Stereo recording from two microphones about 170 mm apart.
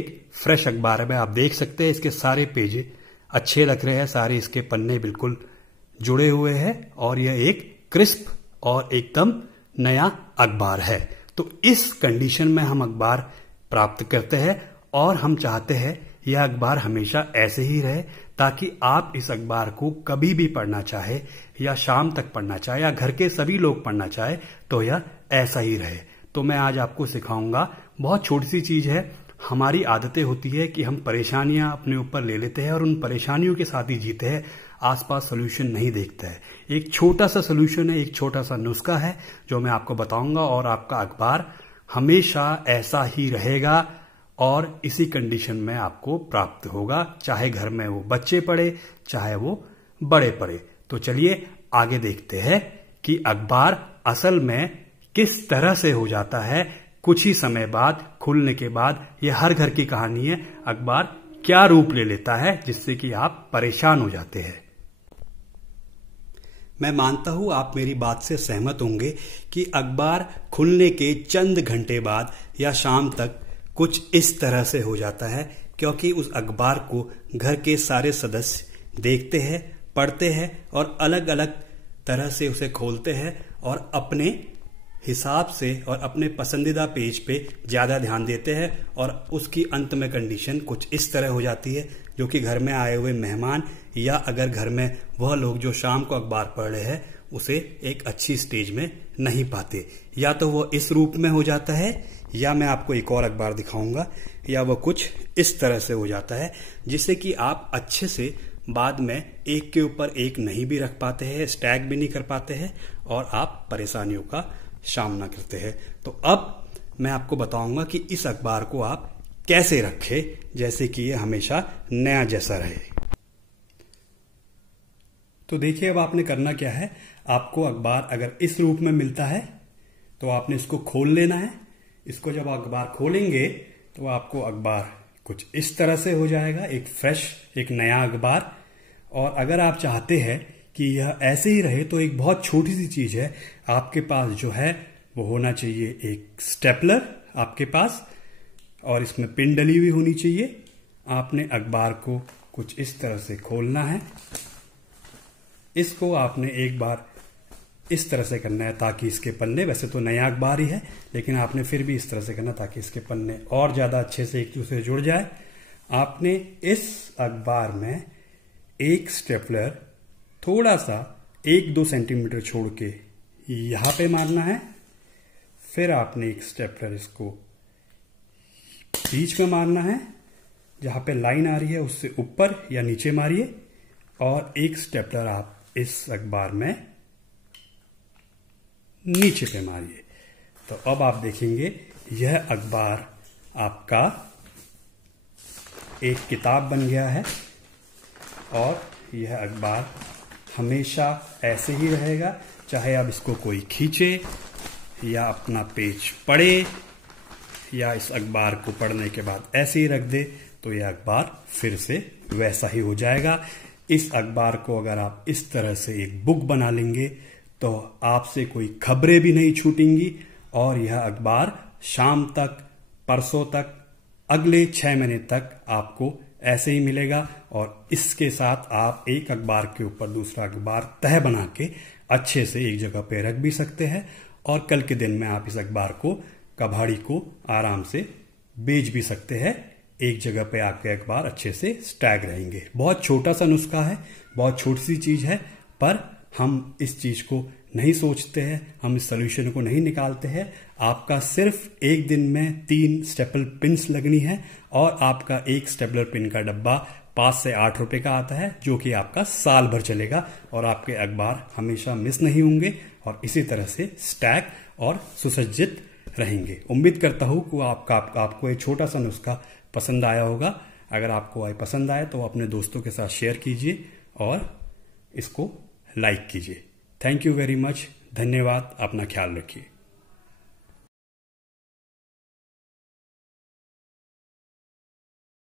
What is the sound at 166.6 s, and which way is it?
A man's voice, 55° left (ahead or behind).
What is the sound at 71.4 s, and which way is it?
A man's voice, 10° right (ahead or behind).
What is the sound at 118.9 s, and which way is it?
Speech, 15° right (ahead or behind).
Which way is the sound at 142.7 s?
55° left (ahead or behind).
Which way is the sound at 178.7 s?
55° left (ahead or behind).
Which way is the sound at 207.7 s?
65° left (ahead or behind).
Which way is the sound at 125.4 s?
55° left (ahead or behind).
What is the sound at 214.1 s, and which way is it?
A man's voice, 55° left (ahead or behind).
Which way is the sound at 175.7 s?
55° left (ahead or behind).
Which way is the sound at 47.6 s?
15° left (ahead or behind).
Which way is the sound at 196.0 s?
55° left (ahead or behind).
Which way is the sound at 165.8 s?
60° left (ahead or behind).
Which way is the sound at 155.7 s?
50° left (ahead or behind).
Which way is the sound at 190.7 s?
55° left (ahead or behind).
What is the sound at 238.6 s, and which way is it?
Speech, 50° left (ahead or behind).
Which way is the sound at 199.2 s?
55° left (ahead or behind).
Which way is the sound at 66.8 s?
15° right (ahead or behind).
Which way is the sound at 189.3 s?
55° left (ahead or behind).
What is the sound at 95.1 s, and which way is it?
A man's voice, 15° right (ahead or behind).